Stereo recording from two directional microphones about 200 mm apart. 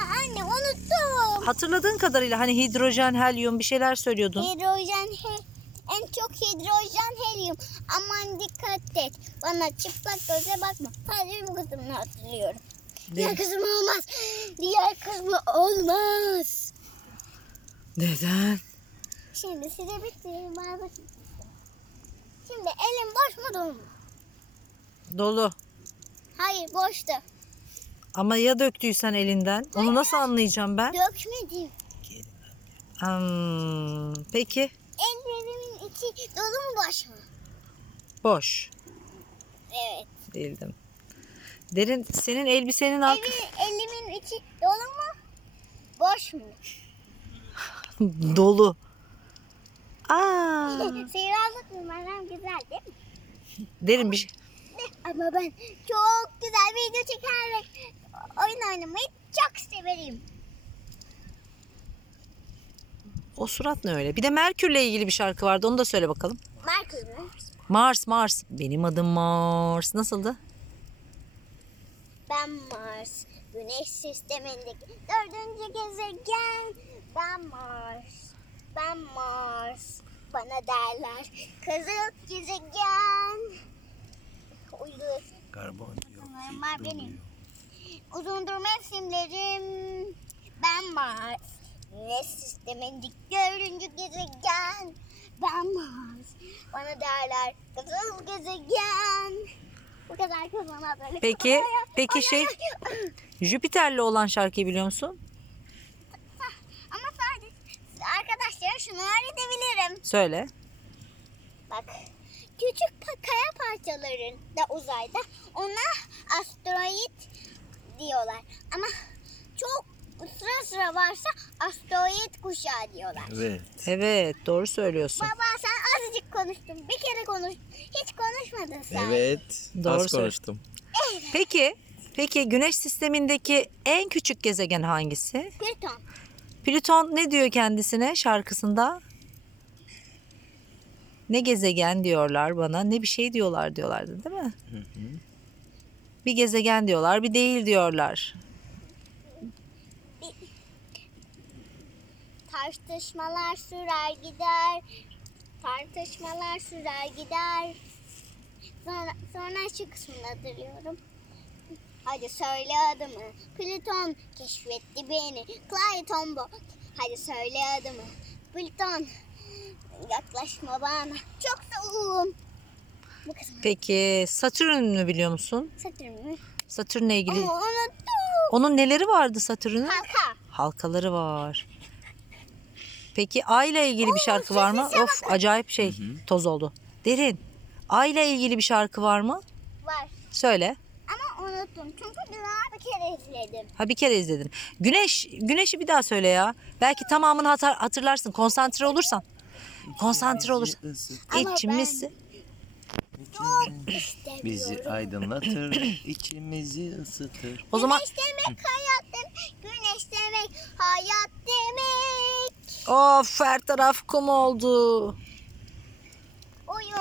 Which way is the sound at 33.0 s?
5° left (ahead or behind).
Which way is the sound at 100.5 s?
20° left (ahead or behind).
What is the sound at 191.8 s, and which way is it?
A child's voice, 20° left (ahead or behind).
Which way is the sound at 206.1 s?
20° left (ahead or behind).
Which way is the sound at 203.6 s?
5° right (ahead or behind).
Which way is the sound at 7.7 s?
5° right (ahead or behind).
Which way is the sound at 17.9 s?
5° left (ahead or behind).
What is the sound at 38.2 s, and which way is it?
Speech, 5° left (ahead or behind).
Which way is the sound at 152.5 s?
Centre (ahead or behind).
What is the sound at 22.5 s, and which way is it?
A child's voice, 15° right (ahead or behind).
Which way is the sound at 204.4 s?
20° left (ahead or behind).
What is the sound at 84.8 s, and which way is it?
A child's voice, 15° left (ahead or behind).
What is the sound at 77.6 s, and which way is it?
A child's voice, 20° left (ahead or behind).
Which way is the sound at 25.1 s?
5° left (ahead or behind).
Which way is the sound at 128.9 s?
35° left (ahead or behind).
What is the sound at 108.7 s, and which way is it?
Speech, 10° left (ahead or behind).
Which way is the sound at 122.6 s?
5° left (ahead or behind).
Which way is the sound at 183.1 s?
Centre (ahead or behind).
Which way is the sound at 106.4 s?
5° left (ahead or behind).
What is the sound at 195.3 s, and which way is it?
Speech, 5° left (ahead or behind).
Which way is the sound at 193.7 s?
Centre (ahead or behind).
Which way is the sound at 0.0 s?
5° left (ahead or behind).